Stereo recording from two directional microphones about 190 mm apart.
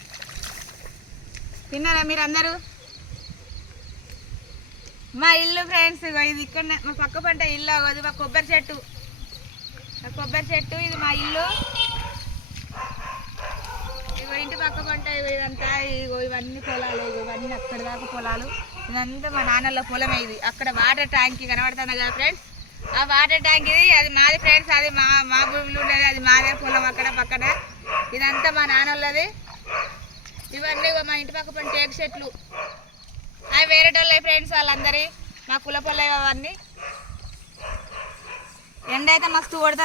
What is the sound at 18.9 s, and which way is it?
Speech, 30° right (ahead or behind).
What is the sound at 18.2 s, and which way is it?
Speech, 10° right (ahead or behind).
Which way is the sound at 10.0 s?
30° left (ahead or behind).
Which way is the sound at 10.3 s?
25° left (ahead or behind).